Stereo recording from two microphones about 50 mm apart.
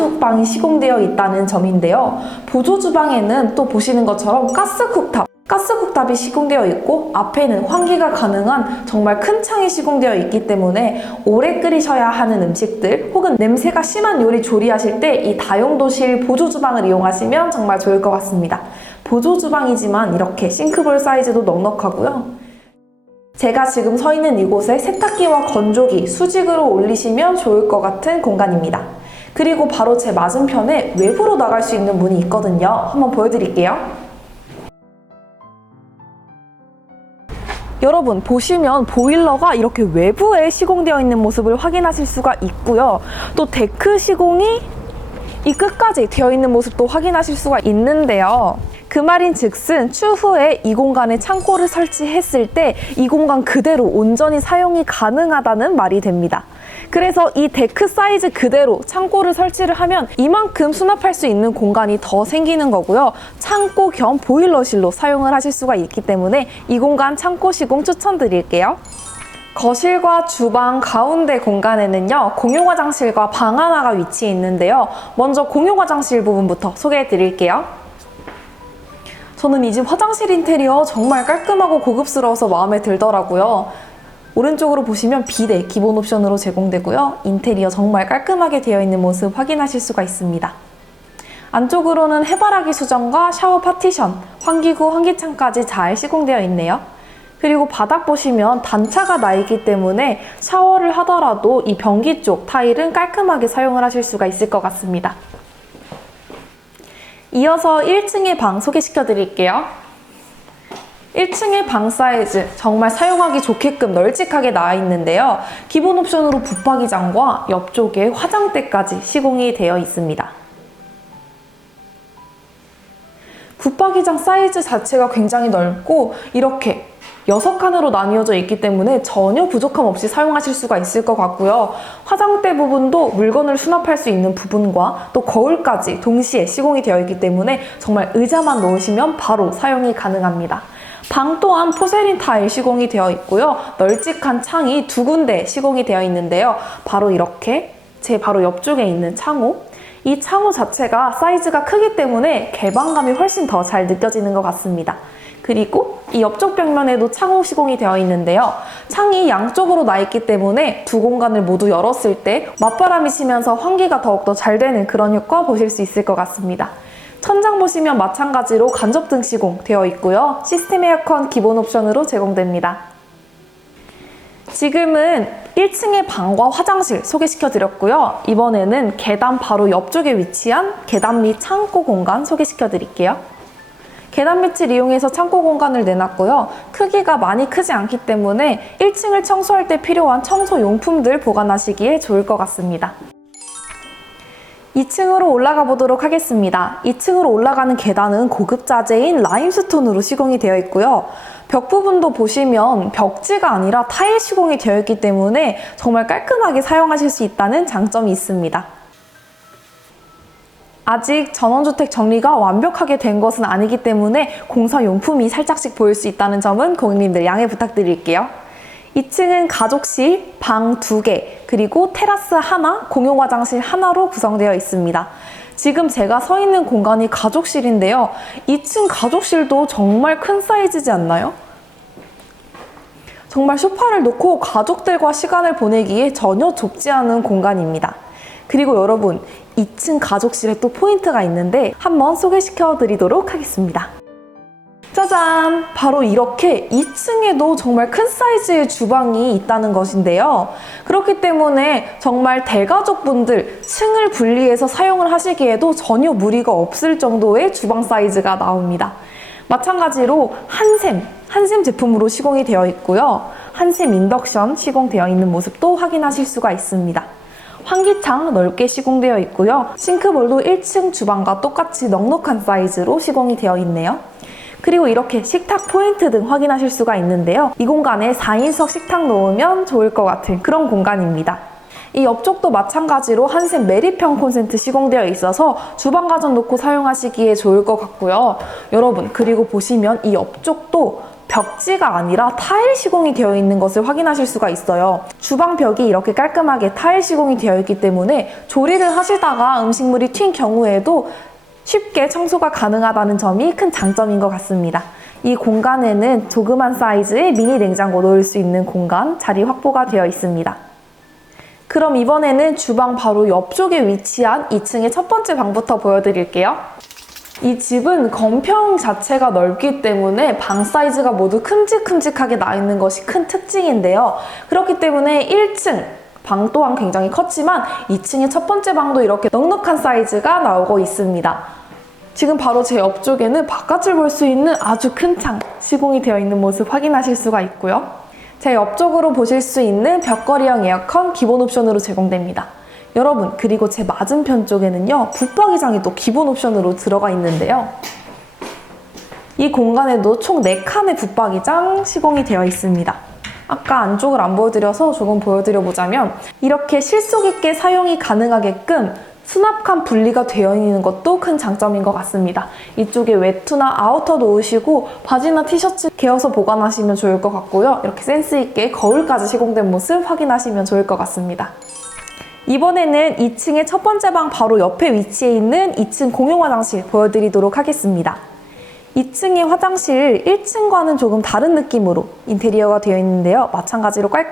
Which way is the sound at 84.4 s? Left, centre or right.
Left.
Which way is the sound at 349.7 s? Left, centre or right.
Left.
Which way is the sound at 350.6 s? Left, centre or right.
Left.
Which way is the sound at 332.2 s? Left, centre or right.
Left.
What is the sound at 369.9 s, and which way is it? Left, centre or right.
A woman's voice, left.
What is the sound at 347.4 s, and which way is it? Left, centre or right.
Speech, left.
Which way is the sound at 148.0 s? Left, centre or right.
Centre.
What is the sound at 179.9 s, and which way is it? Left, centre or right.
A woman's voice, left.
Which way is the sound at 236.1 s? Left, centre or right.
Left.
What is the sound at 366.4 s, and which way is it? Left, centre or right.
A woman's voice, left.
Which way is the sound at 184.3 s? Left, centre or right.
Left.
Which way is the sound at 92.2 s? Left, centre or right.
Centre.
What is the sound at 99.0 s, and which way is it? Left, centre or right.
Speech, centre.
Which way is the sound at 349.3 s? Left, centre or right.
Left.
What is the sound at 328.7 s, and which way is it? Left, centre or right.
A woman's voice, left.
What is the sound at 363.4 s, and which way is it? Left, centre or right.
A woman's voice, left.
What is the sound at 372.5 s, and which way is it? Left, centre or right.
A woman's voice, left.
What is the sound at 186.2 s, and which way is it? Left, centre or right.
A woman's voice, centre.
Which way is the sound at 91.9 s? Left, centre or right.
Left.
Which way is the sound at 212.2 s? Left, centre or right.
Left.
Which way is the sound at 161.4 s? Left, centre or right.
Centre.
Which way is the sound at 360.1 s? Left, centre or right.
Left.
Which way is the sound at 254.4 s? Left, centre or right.
Left.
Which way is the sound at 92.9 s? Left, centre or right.
Left.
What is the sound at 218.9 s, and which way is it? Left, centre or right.
A woman's voice, left.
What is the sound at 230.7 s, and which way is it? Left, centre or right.
Speech, left.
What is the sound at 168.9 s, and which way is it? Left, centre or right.
A woman's voice, left.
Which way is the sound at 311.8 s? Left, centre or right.
Left.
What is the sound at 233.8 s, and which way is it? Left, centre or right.
A woman's voice, left.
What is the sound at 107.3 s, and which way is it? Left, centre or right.
A woman's voice, left.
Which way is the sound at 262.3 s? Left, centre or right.
Left.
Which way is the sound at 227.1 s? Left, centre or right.
Left.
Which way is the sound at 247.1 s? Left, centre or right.
Left.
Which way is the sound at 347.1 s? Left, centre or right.
Centre.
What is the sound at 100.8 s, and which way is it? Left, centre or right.
A woman's voice, left.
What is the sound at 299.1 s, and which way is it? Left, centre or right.
A woman's voice, left.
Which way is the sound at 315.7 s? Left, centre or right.
Left.